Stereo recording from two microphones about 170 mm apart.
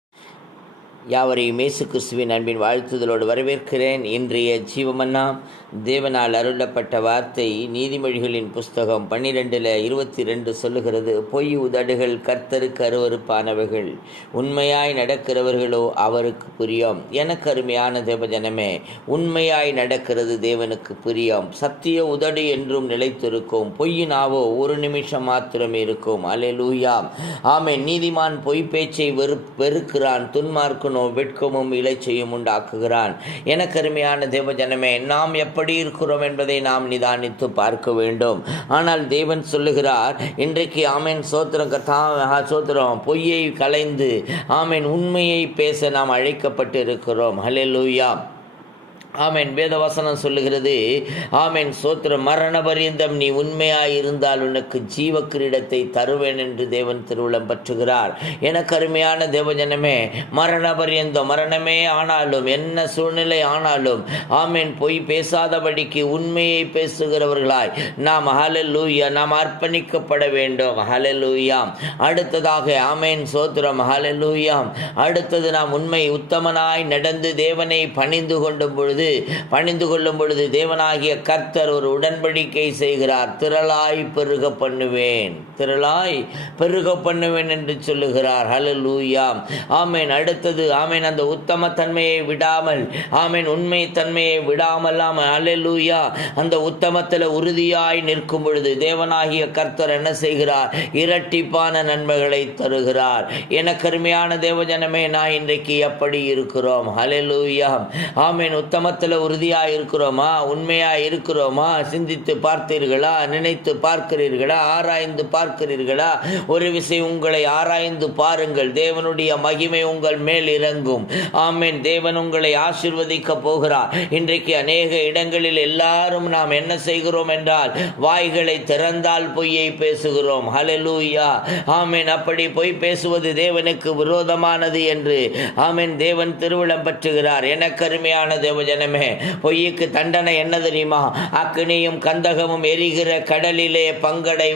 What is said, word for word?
யாவரையும் இயேசு கிறிஸ்துவின் அன்பின் வாழ்த்துதலோடு வரவேற்கிறேன். இன்றைய ஜீவமன்னா தேவனால் அருளப்பட்ட வார்த்தை நீதிமொழிகளின் புஸ்தகம் பன்னிரெண்டில் இருபத்தி ரெண்டு சொல்லுகிறது, பொய் உதடுகள் கர்த்தருக்கு அருவருப்பானவைகள், உண்மையாய் நடக்கிறவர்களோ அவருக்கு பிரியம். எனக்கு அருமையான தேவஜனமே, உண்மையாய் நடக்கிறது தேவனுக்கு பிரியம். சத்திய உதடு என்றும் நிலைத்திருக்கும், பொய்யினாவோ ஒரு நிமிஷம் மாத்திரமே இருக்கும். அல்லேலூயா, ஆமென். நீதிமான் பொய் பேச்சை வெறு வெறுக்கிறான் துன்மார்க்கனோ வெட்கமும் இளைச்சையும் உண்டாக்குகிறான். எனக்கு அருமையான தேவஜனமே, நாம் எப்படி இருக்கிறோம் என்பதை நாம் நிதானித்து பார்க்க வேண்டும். ஆனால் தேவன் சொல்லுகிறார் இன்றைக்கு, ஆமென், சோத்திரம் சோத்திரம் பொய்யை கலைந்து ஆமென் உண்மையை பேச நாம் அழைக்கப்பட்டு இருக்கிறோம். ஹல்லேலூயா, ஆமென். வேதவசனம் சொல்லுகிறது, ஆமென், சோத்திர மரண பரியந்தம் நீ உண்மையாய் இருந்தால் உனக்கு ஜீவ கிரீடத்தை தருவேன் என்று தேவன் திருவுளம் பற்றுகிறார். எனக்கு அருமையான தேவஜனமே, மரண பரியந்தம் மரணமே ஆனாலும் என்ன சூழ்நிலை ஆனாலும் ஆமென் பொய் பேசாதபடிக்கு உண்மையை பேசுகிறவர்களாய் நாம் ஹல்லேலூயா நாம் அர்ப்பணிக்கப்பட வேண்டும். ஹல்லேலூயா. அடுத்ததாக ஆமென் சோத்திரம் ஹல்லேலூயா அடுத்தது நாம் உண்மை உத்தமனாய் நடந்து தேவனை பணிந்து கொண்டும் பொழுது பணிந்து கொள்ளும் பொழுது தேவனாகிய கர்த்தர் ஒரு உடன்படிக்கை செய்கிறார். திரளாய் பெருக பண்ணுவேன் திரளாய் பெருக பண்ணுவேன் என்று சொல்லுகிறார். ஹல்லேலூயா, ஆமென். அடுத்தது ஆமென் அந்த உத்தம தன்மையை விடாமல் ஆமென் உண்மை தன்மையை விடாமல் ஆமென் ஹல்லேலூயா அந்த உத்தமத்தில் உறுதியாய் நிற்கும் பொழுது தேவனாகிய கர்த்தர் என்ன செய்கிறார்? இரட்டிப்பான நன்மைகளை தருகிறார். எனக்கு அருமையான தேவஜனமே, நான் இன்றைக்கு எப்படி இருக்கிறோம்? ஹல்லேலூயா, ஆமென். உத்தம உறுதியாக இருக்கிறோமா? உண்மையாக இருக்கிறோமா? சிந்தித்து பார்த்தீர்களா? நினைத்து பார்க்கிறீர்களா? ஆராய்ந்து பார்க்கிறீர்களா? ஒரு விஷயம் உங்களை ஆராய்ந்து பாருங்கள். தேவனுடைய மகிமை உங்கள் மேல் இறங்கும். ஆமென். தேவன் உங்களை ஆசீர்வதிக்க போகிறார். இன்றைக்கு அநேக இடங்களில் எல்லாரும் நாம் என்ன செய்கிறோம் என்றால், வாய்களை திறந்தால் பொய்யை பேசுகிறோம். ஹல்லேலூயா, ஆமென். அப்படி பொய் பேசுவது தேவனுக்கு விரோதமானது என்று ஆமென் தேவன் திருவுளம் பற்றுகிறார். எனக்கு அருமையான தேவஜன பொய்யுக்கு தண்டனை என்ன தெரியுமா? அக்கினியும் கந்தகமும் எரிகிற கடலிலே பங்கடை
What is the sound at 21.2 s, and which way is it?
A man's voice, 35° left (ahead or behind).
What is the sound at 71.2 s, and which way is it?
Speech, 40° left (ahead or behind).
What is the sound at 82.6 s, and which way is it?
A man's voice, 35° left (ahead or behind).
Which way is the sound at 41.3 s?
30° left (ahead or behind).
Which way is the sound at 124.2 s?
35° left (ahead or behind).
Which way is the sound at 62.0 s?
40° left (ahead or behind).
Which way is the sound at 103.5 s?
35° left (ahead or behind).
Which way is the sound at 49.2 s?
40° left (ahead or behind).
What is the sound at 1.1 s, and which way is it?
Speech, 35° left (ahead or behind).